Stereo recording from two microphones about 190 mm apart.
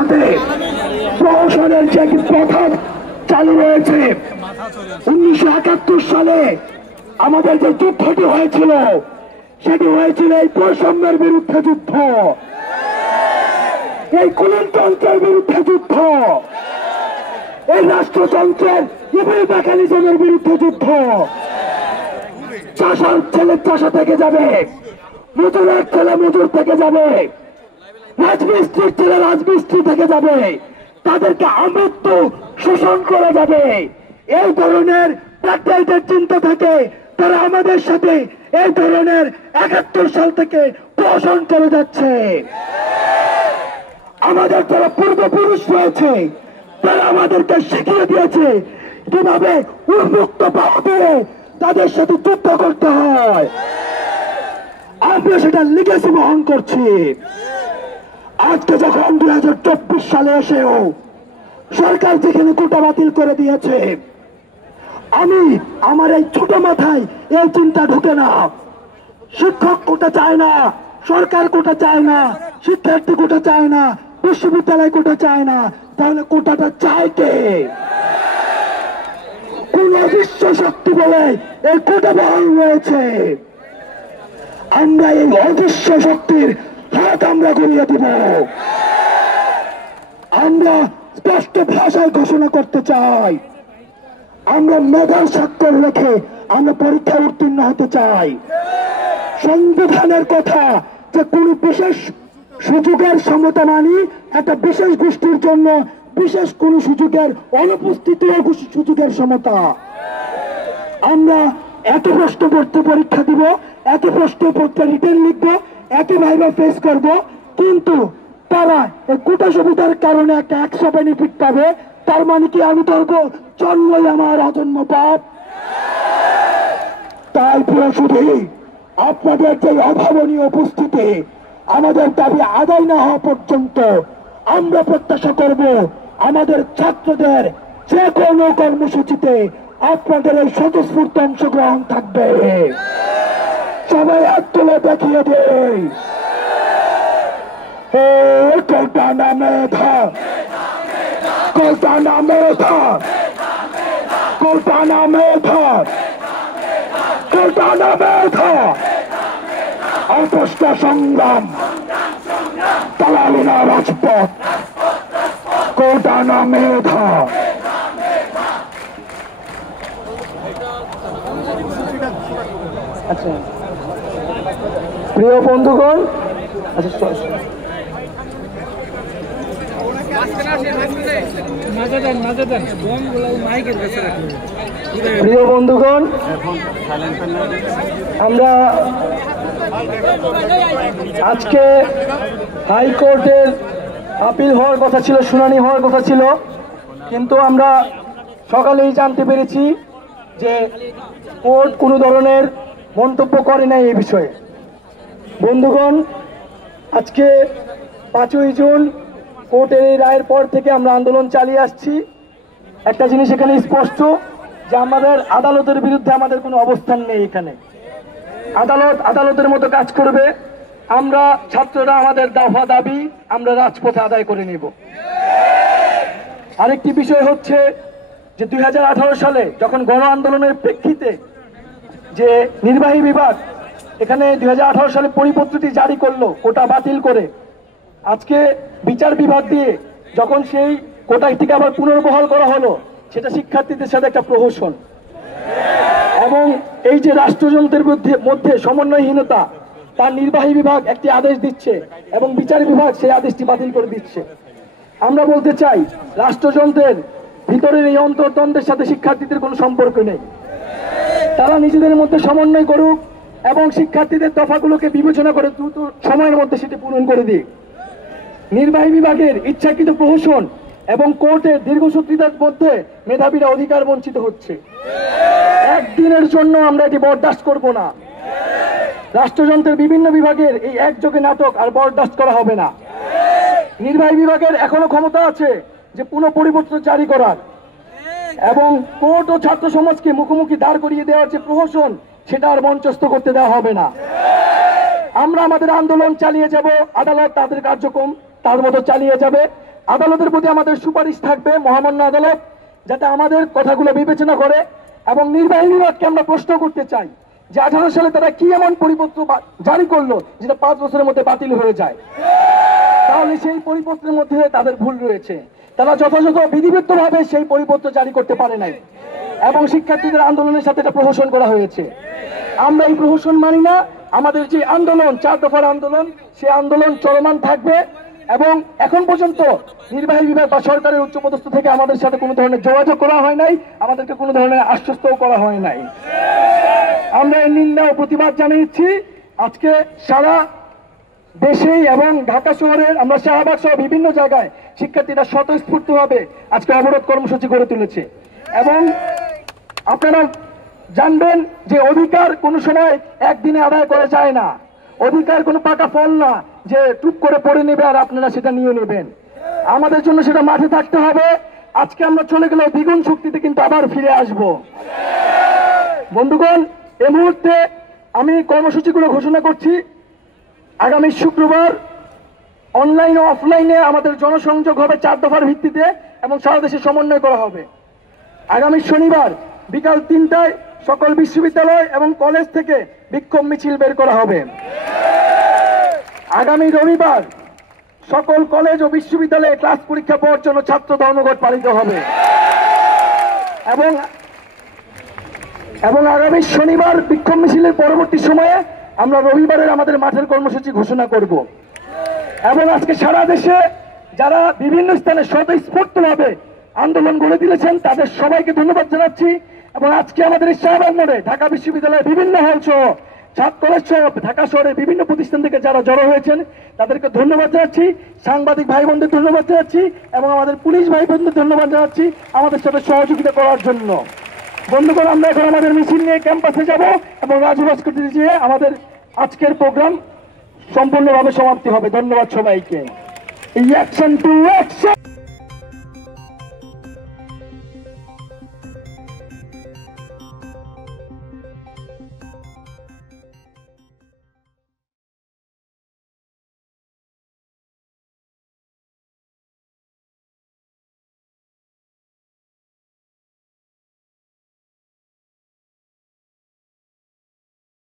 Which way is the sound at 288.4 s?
30° right (ahead or behind).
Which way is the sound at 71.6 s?
35° right (ahead or behind).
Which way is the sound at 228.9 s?
35° right (ahead or behind).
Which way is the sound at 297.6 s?
35° right (ahead or behind).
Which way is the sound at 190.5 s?
60° right (ahead or behind).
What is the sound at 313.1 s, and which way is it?
A man's voice, 35° right (ahead or behind).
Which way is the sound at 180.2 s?
55° right (ahead or behind).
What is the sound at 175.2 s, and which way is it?
A man's voice, 30° right (ahead or behind).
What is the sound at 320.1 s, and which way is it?
A man's voice, 35° right (ahead or behind).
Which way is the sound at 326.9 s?
30° right (ahead or behind).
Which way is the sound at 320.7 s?
35° right (ahead or behind).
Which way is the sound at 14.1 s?
40° right (ahead or behind).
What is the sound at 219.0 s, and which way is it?
A man's voice, 35° right (ahead or behind).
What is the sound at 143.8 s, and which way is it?
Speech, 40° right (ahead or behind).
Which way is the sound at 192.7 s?
35° right (ahead or behind).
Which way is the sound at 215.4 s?
40° right (ahead or behind).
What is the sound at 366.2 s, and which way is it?
A man's voice, 55° right (ahead or behind).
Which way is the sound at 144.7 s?
20° right (ahead or behind).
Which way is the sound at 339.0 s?
30° right (ahead or behind).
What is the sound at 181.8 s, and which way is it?
Speech, 30° right (ahead or behind).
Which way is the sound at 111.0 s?
40° right (ahead or behind).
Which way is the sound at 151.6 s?
35° right (ahead or behind).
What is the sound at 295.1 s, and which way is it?
A man's voice, 35° right (ahead or behind).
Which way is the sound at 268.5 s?
40° right (ahead or behind).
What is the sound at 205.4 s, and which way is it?
A man's voice, 40° right (ahead or behind).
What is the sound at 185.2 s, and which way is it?
A man's voice, 40° right (ahead or behind).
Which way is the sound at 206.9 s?
40° right (ahead or behind).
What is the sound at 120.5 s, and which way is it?
A woman's voice, 55° right (ahead or behind).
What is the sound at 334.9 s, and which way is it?
Speech, 50° right (ahead or behind).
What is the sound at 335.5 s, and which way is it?
Speech, 35° right (ahead or behind).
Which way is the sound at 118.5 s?
45° right (ahead or behind).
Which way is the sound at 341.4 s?
30° right (ahead or behind).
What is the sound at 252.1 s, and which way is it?
A man's voice, 30° right (ahead or behind).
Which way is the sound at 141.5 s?
40° right (ahead or behind).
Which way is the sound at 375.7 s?
60° right (ahead or behind).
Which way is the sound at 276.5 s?
30° right (ahead or behind).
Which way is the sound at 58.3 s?
35° right (ahead or behind).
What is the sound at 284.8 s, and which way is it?
A man's voice, 30° right (ahead or behind).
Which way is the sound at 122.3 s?
35° right (ahead or behind).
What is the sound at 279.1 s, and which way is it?
A man's voice, 35° right (ahead or behind).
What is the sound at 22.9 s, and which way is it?
Speech, 35° right (ahead or behind).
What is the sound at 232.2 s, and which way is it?
A man's voice, 40° right (ahead or behind).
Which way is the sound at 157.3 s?
40° right (ahead or behind).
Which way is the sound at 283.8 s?
40° right (ahead or behind).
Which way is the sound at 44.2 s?
35° right (ahead or behind).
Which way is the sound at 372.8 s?
55° right (ahead or behind).